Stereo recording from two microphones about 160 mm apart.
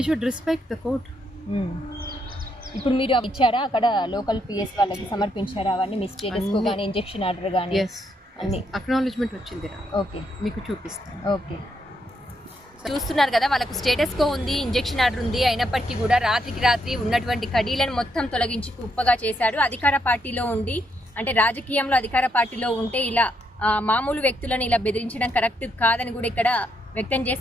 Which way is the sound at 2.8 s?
30° left (ahead or behind).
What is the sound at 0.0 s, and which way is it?
Speech, 5° right (ahead or behind).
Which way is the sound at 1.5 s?
35° left (ahead or behind).